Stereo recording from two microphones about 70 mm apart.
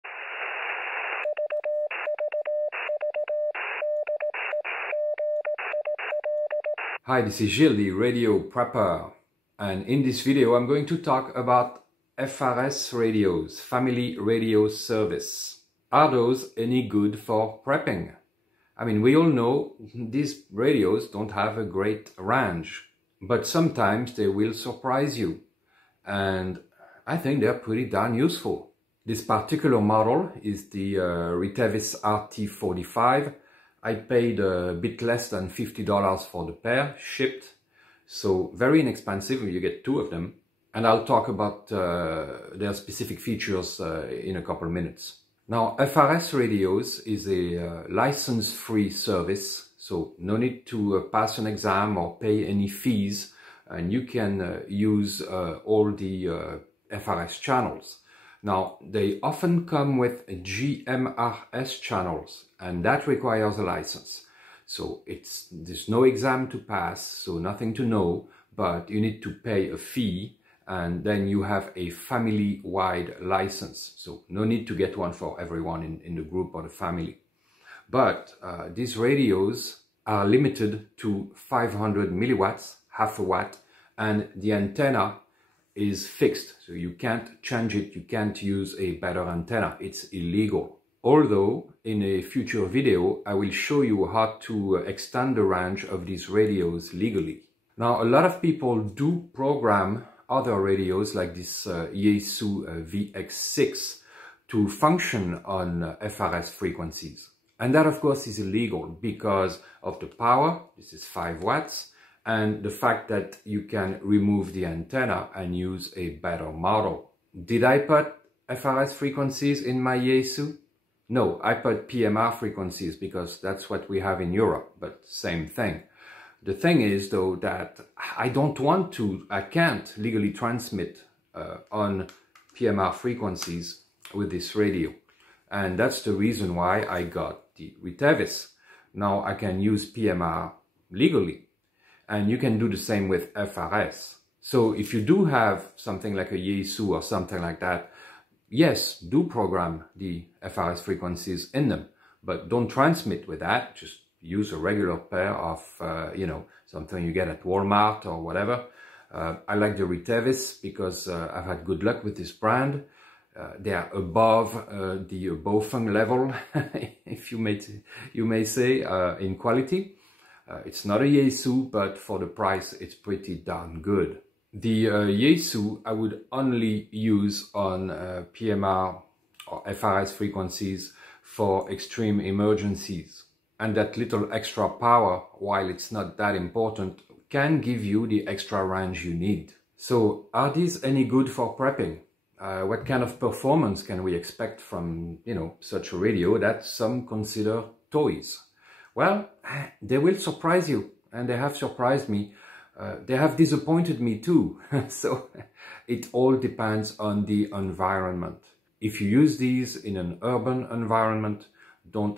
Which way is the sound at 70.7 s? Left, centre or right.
Right.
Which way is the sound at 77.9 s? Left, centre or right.
Centre.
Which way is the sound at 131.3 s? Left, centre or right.
Centre.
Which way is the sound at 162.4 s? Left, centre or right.
Right.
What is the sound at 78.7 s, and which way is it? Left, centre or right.
Speech, right.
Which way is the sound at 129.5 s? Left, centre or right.
Right.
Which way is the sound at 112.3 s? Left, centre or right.
Centre.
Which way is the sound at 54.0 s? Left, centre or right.
Right.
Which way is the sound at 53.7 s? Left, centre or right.
Centre.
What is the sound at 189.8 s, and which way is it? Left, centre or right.
Speech, right.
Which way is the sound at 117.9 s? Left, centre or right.
Right.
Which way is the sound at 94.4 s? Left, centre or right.
Right.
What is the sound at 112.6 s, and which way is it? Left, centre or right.
Speech, right.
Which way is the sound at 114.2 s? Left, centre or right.
Centre.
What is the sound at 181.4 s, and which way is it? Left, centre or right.
Speech, centre.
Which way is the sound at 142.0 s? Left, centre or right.
Right.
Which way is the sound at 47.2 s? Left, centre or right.
Right.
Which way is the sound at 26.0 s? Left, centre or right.
Centre.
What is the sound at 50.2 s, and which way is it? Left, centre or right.
Speech, centre.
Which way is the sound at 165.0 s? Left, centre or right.
Right.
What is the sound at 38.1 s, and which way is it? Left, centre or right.
Speech, centre.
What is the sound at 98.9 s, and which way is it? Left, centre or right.
Speech, centre.